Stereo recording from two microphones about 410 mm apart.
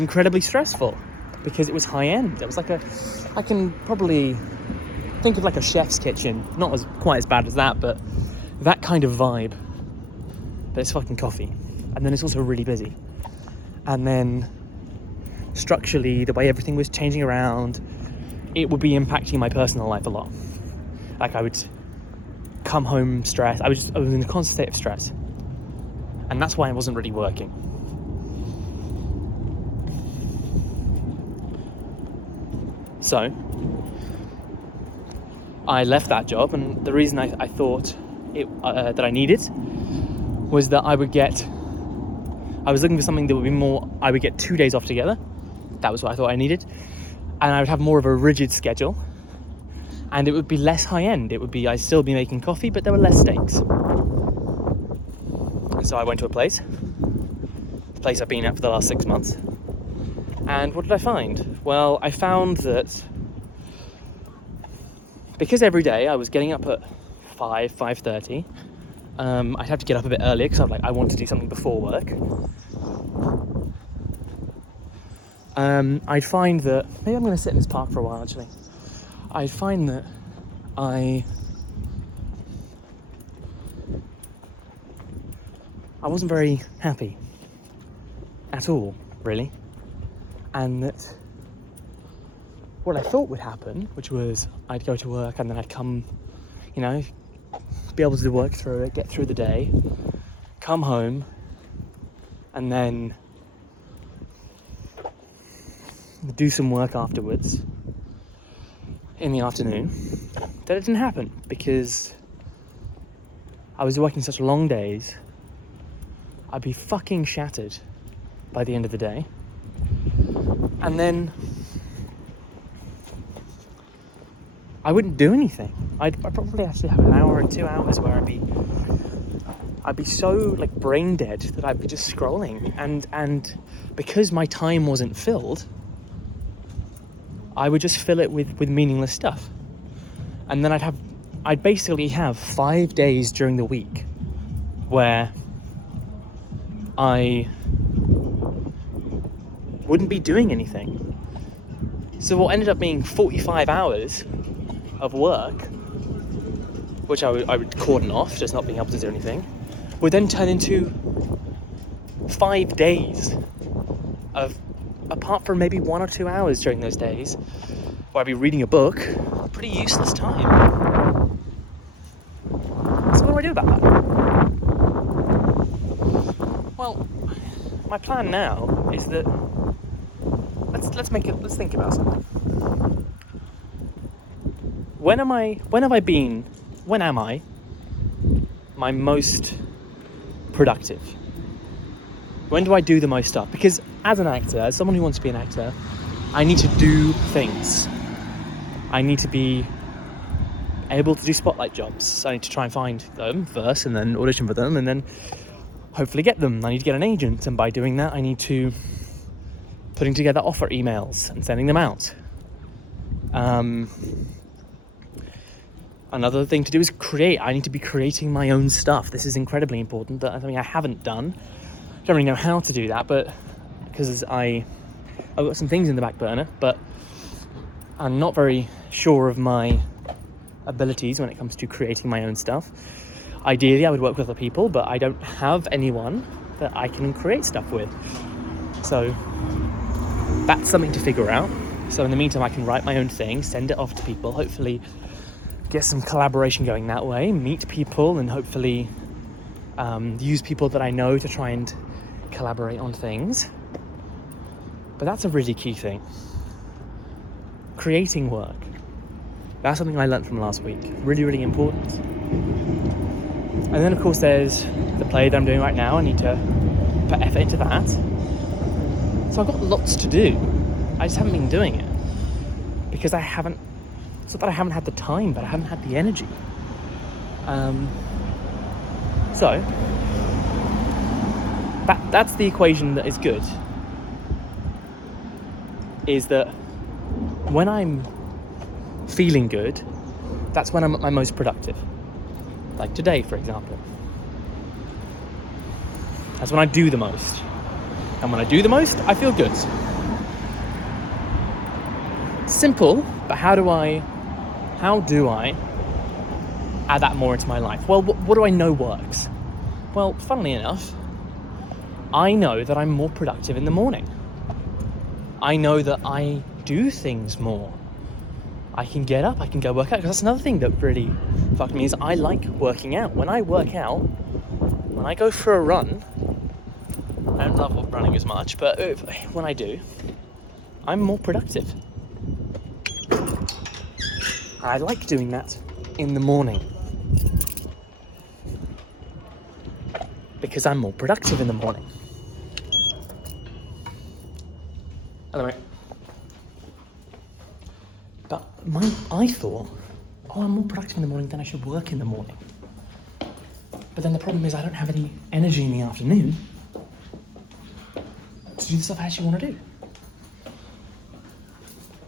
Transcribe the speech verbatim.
incredibly stressful because it was high end. It was like a, I can probably think of like a chef's kitchen, not as quite as bad as that, but that kind of vibe. But it's fucking coffee, and then it's also really busy, and then structurally the way everything was changing around, it would be impacting my personal life a lot. Like I would come home stressed. I was just I was in a constant state of stress, and that's why I wasn't really working. So I left that job, and the reason I, I thought it, uh, that I needed was that I would get, I was looking for something that would be more, I would get two days off together. That was what I thought I needed. And I would have more of a rigid schedule, and it would be less high end. It would be, I'd still be making coffee, but there were less stakes. And so I went to a place, the place I've been at for the last six months. And what did I find? Well, I found that because every day I was getting up at five, five thirty, um, I'd have to get up a bit earlier because I was like, I want to do something before work. Um, I'd find that, maybe I'm going to sit in this park for a while actually. I'd find that I, I wasn't very happy at all, really. And that what I thought would happen, which was I'd go to work and then I'd come, you know, be able to work through it, get through the day, come home, and then do some work afterwards in the afternoon. That it didn't happen because I was working such long days. I'd be fucking shattered by the end of the day. And then I wouldn't do anything. I'd, I'd probably actually have an hour or two hours where I'd be I'd be so like brain dead that I'd be just scrolling, and and because my time wasn't filled, I would just fill it with, with meaningless stuff. And then I'd have I'd basically have five days during the week where I wouldn't be doing anything. So what ended up being forty-five hours of work, which I would, I would cordon off, just not being able to do anything, would then turn into five days of, apart from maybe one or two hours during those days, where I'd be reading a book, pretty useless time. So what do I do about that? Well, my plan now is that let's let's make it let's think about something. When am I, when have I been, when am I my most productive? When do I do the most stuff? Because as an actor, as someone who wants to be an actor, I need to do things. I need to be able to do spotlight jobs. I need to try and find them first and then audition for them and then hopefully get them. I need to get an agent, and by doing that I need to putting together offer emails and sending them out. Um, another thing to do is create. I need to be creating my own stuff. This is incredibly important. That's something I haven't done. I don't really know how to do that, but because I I've got some things in the back burner, but I'm not very sure of my abilities when it comes to creating my own stuff. Ideally, I would work with other people, but I don't have anyone that I can create stuff with. So that's something to figure out. So in the meantime, I can write my own thing, send it off to people, hopefully get some collaboration going that way, meet people, and hopefully um, use people that I know to try and collaborate on things. But that's a really key thing. Creating work. That's something I learned from last week. Really, really important. And then, of course, there's the play that I'm doing right now. I need to put effort into that. So I've got lots to do. I just haven't been doing it. Because I haven't... It's not that I haven't had the time, but I haven't had the energy. Um, so, that that's the equation that is good. Is that when I'm feeling good, that's when I'm at my most productive. Like today, for example. That's when I do the most. And when I do the most, I feel good. Simple, but how do I, how do I add that more into my life? Well, what, what do I know works? Well, funnily enough, I know that I'm more productive in the morning. I know that I do things more. I can get up, I can go work out, because that's another thing that really fucked me, is I like working out. When I work out, when I go for a run, I don't love running as much, but if, when I do, I'm more productive. I like doing that in the morning. Because I'm more productive in the morning. Hello, mate. But my, I thought, oh, I'm more productive in the morning, then I should work in the morning. But then the problem is I don't have any energy in the afternoon to do the stuff I actually want to do.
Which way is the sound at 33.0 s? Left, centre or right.
Centre.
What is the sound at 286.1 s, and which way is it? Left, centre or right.
Speech, centre.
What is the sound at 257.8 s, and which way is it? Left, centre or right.
Speech, centre.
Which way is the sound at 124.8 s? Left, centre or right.
Centre.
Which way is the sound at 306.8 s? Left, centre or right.
Centre.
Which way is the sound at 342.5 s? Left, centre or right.
Right.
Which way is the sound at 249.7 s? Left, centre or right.
Centre.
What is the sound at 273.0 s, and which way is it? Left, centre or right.
Speech, centre.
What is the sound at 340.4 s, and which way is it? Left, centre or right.
A man's voice, centre.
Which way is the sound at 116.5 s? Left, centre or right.
Centre.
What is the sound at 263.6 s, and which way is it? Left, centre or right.
Speech, centre.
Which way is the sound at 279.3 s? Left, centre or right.
Centre.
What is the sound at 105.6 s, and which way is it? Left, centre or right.
Speech, centre.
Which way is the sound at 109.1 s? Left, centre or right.
Centre.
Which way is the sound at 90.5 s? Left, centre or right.
Centre.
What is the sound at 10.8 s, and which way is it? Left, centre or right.
Speech, centre.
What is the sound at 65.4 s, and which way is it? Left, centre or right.
Speech, centre.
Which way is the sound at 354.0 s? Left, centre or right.
Centre.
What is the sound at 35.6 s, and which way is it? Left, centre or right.
Speech, centre.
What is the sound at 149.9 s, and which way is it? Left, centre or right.
Speech, centre.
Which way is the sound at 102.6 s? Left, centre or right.
Centre.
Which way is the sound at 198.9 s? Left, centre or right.
Centre.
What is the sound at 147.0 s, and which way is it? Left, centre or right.
Speech, centre.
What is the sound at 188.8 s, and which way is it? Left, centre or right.
Speech, centre.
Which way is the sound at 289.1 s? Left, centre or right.
Centre.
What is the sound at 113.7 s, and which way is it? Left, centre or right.
Speech, centre.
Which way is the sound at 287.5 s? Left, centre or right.
Centre.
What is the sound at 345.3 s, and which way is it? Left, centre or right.
Speech, centre.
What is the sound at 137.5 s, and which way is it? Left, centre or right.
Speech, centre.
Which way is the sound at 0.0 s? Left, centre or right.
Centre.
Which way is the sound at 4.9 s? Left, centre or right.
Right.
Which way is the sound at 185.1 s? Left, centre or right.
Centre.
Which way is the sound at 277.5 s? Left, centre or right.
Centre.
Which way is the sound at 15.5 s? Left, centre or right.
Centre.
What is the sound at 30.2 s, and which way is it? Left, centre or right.
Train, centre.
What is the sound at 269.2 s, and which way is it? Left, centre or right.
Speech, centre.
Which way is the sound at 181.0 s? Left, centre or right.
Centre.